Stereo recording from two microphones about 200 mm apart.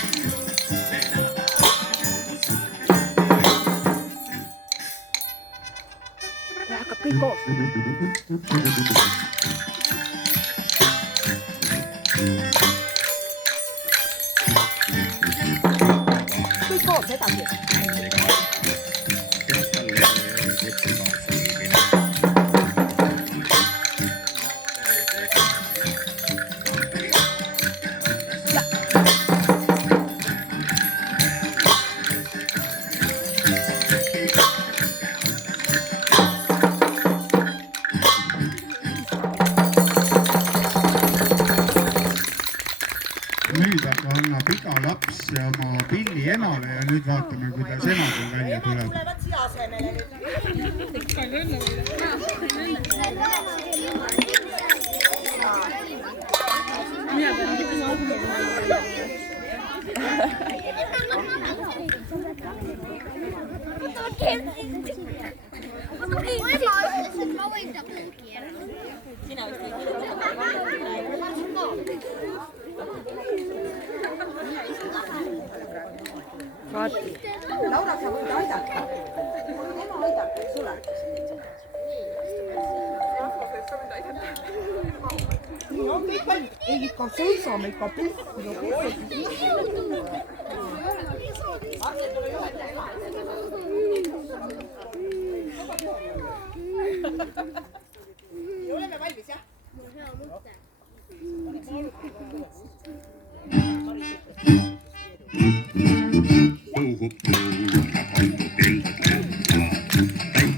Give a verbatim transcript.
Yakap kay ko. Kay ko, saya tahu. Nüüd aga annab iga laps oma pilli emale ja nüüd vaatame, kuidas emadel välja tuleb. Tulevad siia asemele nüüd. Sina vist ei kiire. Laura, sa võid aidata. Ema aidata, sulle. No ikka, ei ikka seisame ikka pühki. Oleme valmis, jah? Hea mõte.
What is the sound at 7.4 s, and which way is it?
Speech, 35° left (ahead or behind).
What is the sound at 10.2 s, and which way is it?
Music, 35° left (ahead or behind).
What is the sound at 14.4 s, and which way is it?
Music, 35° left (ahead or behind).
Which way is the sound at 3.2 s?
10° right (ahead or behind).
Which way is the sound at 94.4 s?
Centre (ahead or behind).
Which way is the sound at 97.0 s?
25° left (ahead or behind).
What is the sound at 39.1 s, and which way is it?
Music, centre (ahead or behind).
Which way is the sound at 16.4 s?
30° left (ahead or behind).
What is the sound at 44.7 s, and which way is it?
Speech, 45° right (ahead or behind).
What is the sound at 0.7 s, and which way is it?
Music, 40° left (ahead or behind).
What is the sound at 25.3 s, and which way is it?
Music, 35° left (ahead or behind).